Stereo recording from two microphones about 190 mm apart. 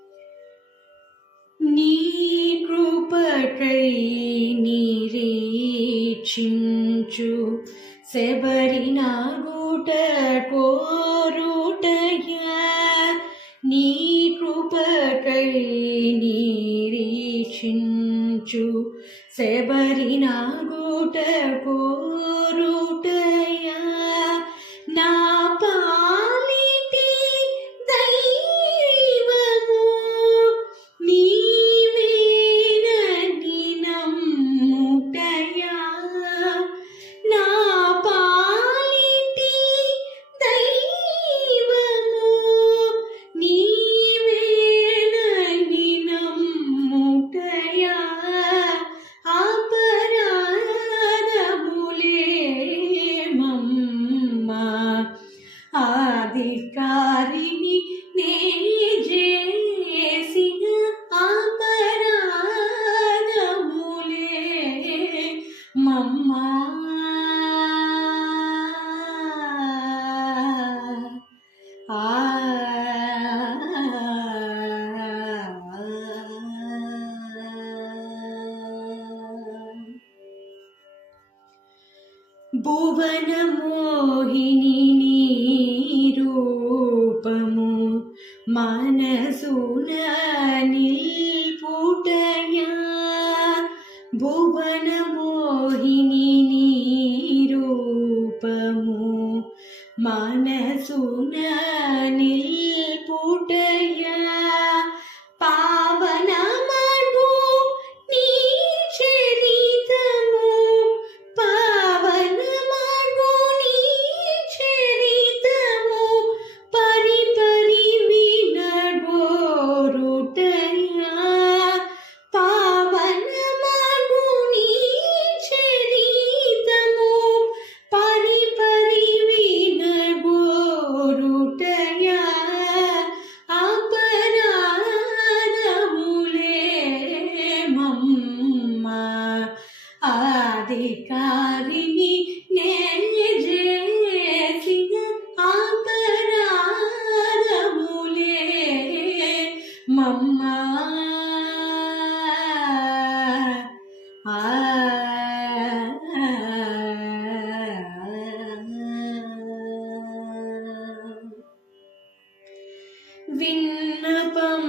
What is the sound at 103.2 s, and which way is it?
Female singing, 25° left (ahead or behind).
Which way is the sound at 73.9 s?
15° left (ahead or behind).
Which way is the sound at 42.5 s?
20° left (ahead or behind).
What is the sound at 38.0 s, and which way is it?
Child singing, 20° left (ahead or behind).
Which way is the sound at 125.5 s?
20° left (ahead or behind).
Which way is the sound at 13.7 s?
25° left (ahead or behind).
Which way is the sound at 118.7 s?
20° left (ahead or behind).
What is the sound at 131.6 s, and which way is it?
Carnatic music, 15° left (ahead or behind).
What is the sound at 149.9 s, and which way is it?
Mantra, 20° left (ahead or behind).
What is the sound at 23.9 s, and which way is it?
Music, 25° left (ahead or behind).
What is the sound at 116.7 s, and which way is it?
Child singing, 25° left (ahead or behind).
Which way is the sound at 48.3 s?
15° left (ahead or behind).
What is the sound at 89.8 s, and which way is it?
Child singing, 20° left (ahead or behind).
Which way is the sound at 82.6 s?
20° left (ahead or behind).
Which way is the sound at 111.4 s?
15° left (ahead or behind).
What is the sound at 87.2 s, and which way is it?
Mantra, 20° left (ahead or behind).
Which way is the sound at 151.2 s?
20° left (ahead or behind).